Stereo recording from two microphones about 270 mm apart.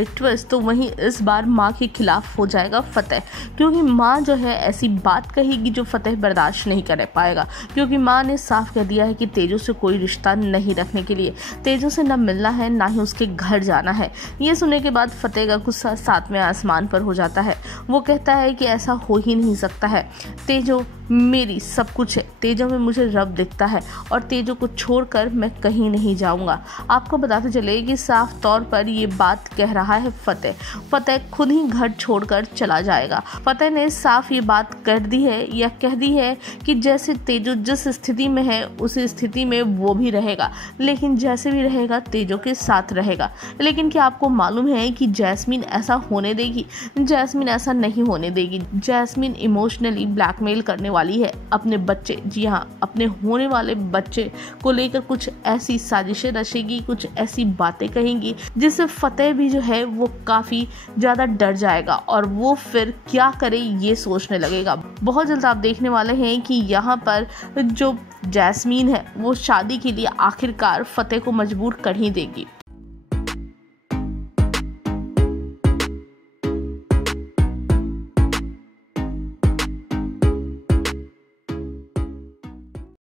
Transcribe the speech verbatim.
Twist तो वहीं इस बार माँ के खिलाफ हो जाएगा फतेह, क्योंकि माँ जो है ऐसी बात कहेगी जो फतेह बर्दाश्त नहीं कर पाएगा, क्योंकि माँ ने साफ कह दिया है कि तेजू से कोई रिश्ता नहीं रखने के लिए, तेजू से न मिलना है ना ही उसके घर जाना है। ये सुनने के बाद फतेह का गुस्सा सातवें आसमान पर हो जाता है। वो कहता है कि ऐसा हो ही नहीं सकता है, तेजू मेरी सब कुछ है, तेजू में मुझे रब दिखता है और तेजू को छोड़कर मैं कहीं नहीं जाऊंगा। आपको बताते चले कि साफ तौर पर ये बात कह रहा है फतेह। फतेह खुद ही घर छोड़कर चला जाएगा। फतेह ने साफ ये बात कर दी है या कह दी है कि जैसे तेजू जिस स्थिति में है उसी स्थिति में वो भी रहेगा, लेकिन जैसे भी रहेगा तेजू के साथ रहेगा। लेकिन क्या आपको मालूम है कि जैस्मीन ऐसा होने देगी? जैस्मीन ऐसा नहीं होने देगी। जैस्मीन इमोशनली ब्लैकमेल करने वाली है अपने बच्चे, जी हाँ, अपने होने वाले बच्चे को लेकर कुछ ऐसी साजिशें रचेगी, कुछ ऐसी बातें कहेंगी जिससे फतेह भी जो है वो काफी ज्यादा डर जाएगा और वो फिर क्या करे ये सोचने लगेगा। बहुत जल्द आप देखने वाले हैं कि यहाँ पर जो जैस्मीन है वो शादी के लिए आखिरकार फतेह को मजबूर कर ही देगी।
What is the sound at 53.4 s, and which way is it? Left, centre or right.
Speech, centre.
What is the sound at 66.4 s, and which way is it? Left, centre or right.
A woman's voice, centre.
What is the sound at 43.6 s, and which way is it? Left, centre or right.
Speech, centre.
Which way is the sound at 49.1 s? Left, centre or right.
Centre.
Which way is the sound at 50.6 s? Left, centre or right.
Centre.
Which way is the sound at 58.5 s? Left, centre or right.
Centre.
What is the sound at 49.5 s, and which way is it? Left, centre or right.
A woman's voice, centre.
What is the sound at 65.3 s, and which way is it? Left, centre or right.
Speech, centre.